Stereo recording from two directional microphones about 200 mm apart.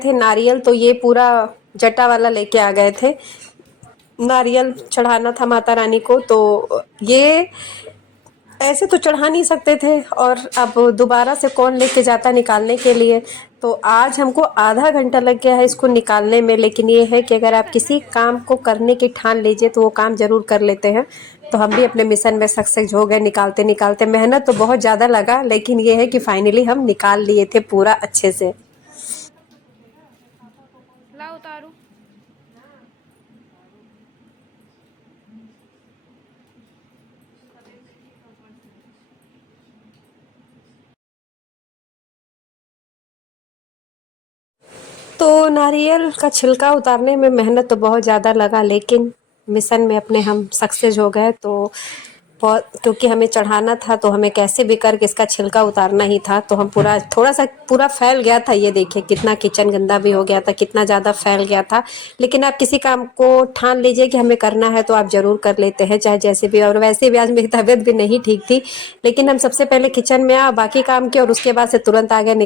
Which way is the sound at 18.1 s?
20° left (ahead or behind).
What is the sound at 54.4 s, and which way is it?
A woman's voice, 25° left (ahead or behind).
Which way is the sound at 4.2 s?
25° left (ahead or behind).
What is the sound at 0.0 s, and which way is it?
Speech, 25° left (ahead or behind).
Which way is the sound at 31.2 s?
Centre (ahead or behind).